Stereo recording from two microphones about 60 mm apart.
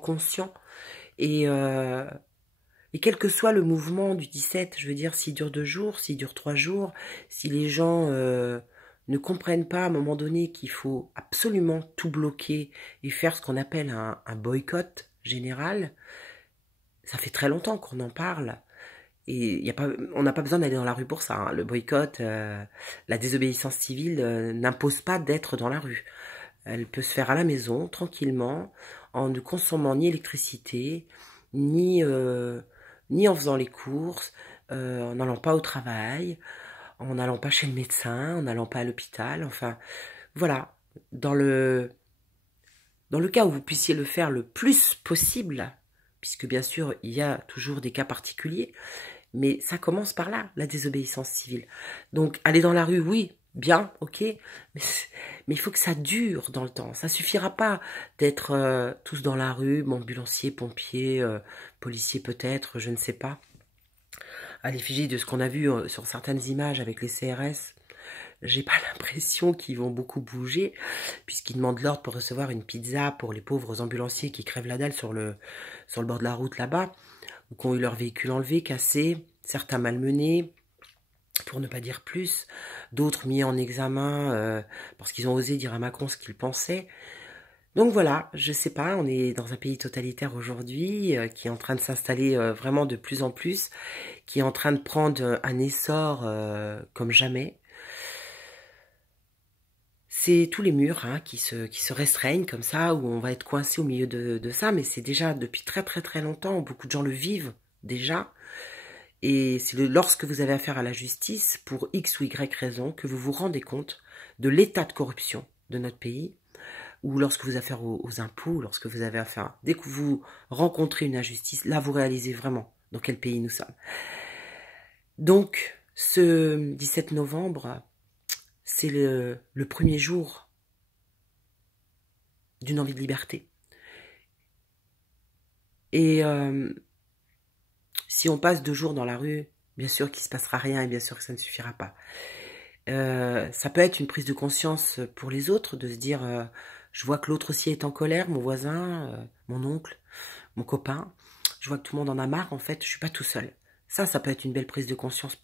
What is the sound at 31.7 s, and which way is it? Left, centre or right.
Speech, right.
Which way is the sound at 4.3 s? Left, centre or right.
Right.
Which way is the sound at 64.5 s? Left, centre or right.
Centre.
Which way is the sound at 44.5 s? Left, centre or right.
Right.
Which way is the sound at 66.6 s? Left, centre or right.
Right.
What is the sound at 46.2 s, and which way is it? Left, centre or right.
Speech, right.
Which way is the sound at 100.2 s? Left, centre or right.
Right.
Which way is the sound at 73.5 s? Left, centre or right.
Right.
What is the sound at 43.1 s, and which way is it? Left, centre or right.
Speech, right.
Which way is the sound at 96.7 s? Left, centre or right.
Right.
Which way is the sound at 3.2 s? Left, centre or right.
Right.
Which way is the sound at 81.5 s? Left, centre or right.
Right.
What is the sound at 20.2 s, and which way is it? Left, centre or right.
Speech, right.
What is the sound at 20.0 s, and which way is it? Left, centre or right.
Speech, right.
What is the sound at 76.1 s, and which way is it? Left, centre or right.
Speech, right.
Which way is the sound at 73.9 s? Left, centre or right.
Right.